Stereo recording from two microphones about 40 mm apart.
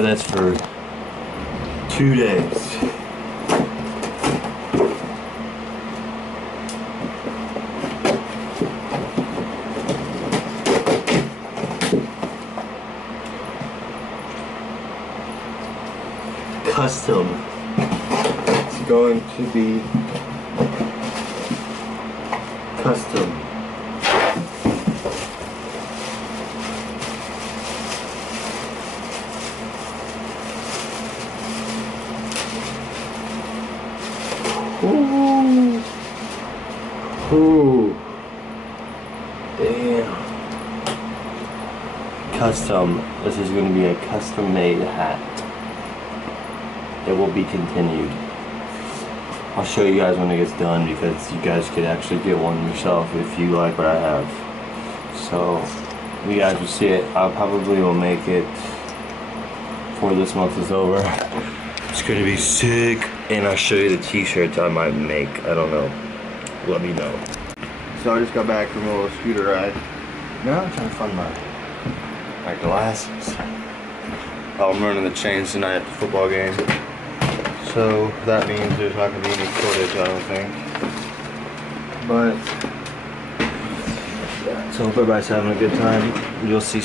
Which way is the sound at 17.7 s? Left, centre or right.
Centre.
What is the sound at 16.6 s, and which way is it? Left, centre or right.
Music, centre.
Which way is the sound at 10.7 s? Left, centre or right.
Centre.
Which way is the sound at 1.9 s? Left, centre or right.
Centre.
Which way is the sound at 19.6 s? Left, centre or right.
Centre.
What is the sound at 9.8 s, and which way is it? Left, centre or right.
Train, centre.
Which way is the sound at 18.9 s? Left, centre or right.
Right.